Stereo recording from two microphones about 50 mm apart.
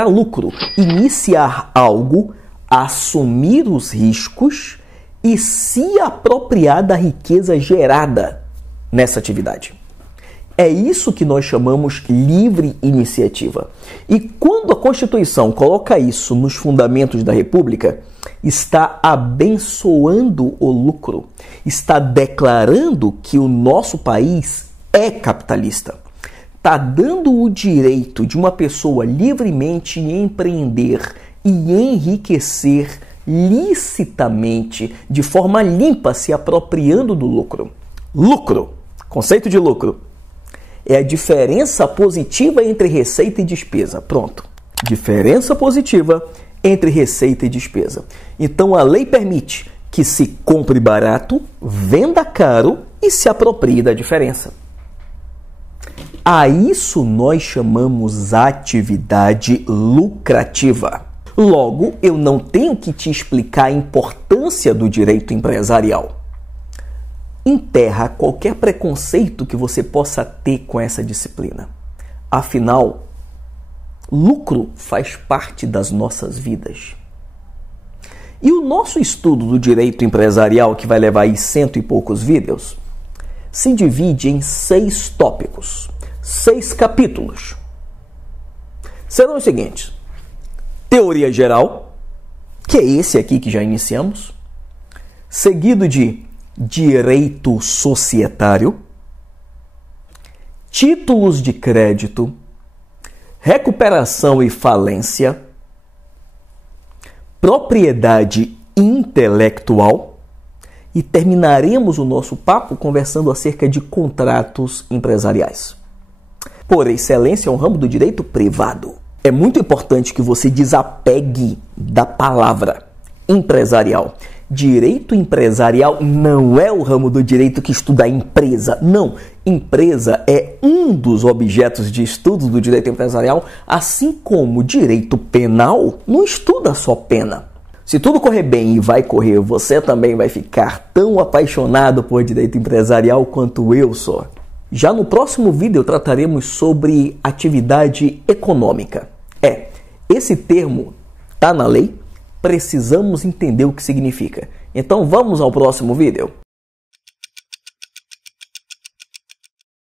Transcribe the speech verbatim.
lucro, iniciar algo, assumir os riscos e se apropriar da riqueza gerada nessa atividade. É isso que nós chamamos livre iniciativa. E quando a Constituição coloca isso nos fundamentos da República, está abençoando o lucro, está declarando que o nosso país é capitalista. Está dando o direito de uma pessoa livremente empreender e enriquecer licitamente, de forma limpa, se apropriando do lucro. Lucro, conceito de lucro, é a diferença positiva entre receita e despesa. Pronto. Diferença positiva entre receita e despesa. Então a lei permite que se compre barato, venda caro e se aproprie da diferença. A isso nós chamamos atividade lucrativa. Logo, eu não tenho que te explicar a importância do direito empresarial. Enterra qualquer preconceito que você possa ter com essa disciplina. Afinal, lucro faz parte das nossas vidas. E o nosso estudo do direito empresarial, que vai levar aí cento e poucos vídeos, se divide em seis tópicos, seis capítulos. Serão os seguintes: teoria geral, que é esse aqui que já iniciamos, seguido de direito societário, títulos de crédito, recuperação e falência, propriedade intelectual e terminaremos o nosso papo conversando acerca de contratos empresariais. Por excelência, é um ramo do direito privado. É muito importante que você desapegue da palavra empresarial. Direito empresarial não é o ramo do direito que estuda a empresa. Não, empresa é um dos objetos de estudo do direito empresarial, assim como direito penal não estuda só pena. Se tudo correr bem e vai correr, você também vai ficar tão apaixonado por direito empresarial quanto eu sou. Já no próximo vídeo trataremos sobre atividade econômica. É, esse termo está na lei, precisamos entender o que significa. Então vamos ao próximo vídeo.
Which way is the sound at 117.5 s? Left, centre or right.
Centre.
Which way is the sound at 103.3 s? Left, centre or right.
Centre.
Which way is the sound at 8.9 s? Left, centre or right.
Centre.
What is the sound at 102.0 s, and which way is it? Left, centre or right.
Speech, left.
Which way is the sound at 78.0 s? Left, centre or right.
Centre.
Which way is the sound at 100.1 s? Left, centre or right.
Centre.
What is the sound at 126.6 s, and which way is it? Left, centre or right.
Speech, centre.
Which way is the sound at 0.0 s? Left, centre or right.
Centre.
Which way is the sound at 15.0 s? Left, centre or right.
Centre.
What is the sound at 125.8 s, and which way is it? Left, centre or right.
Speech, right.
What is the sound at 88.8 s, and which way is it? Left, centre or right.
Speech, centre.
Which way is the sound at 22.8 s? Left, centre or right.
Centre.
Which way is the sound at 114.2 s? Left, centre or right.
Centre.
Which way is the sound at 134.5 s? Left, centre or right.
Centre.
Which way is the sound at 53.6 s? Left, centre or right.
Right.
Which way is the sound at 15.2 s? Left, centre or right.
Centre.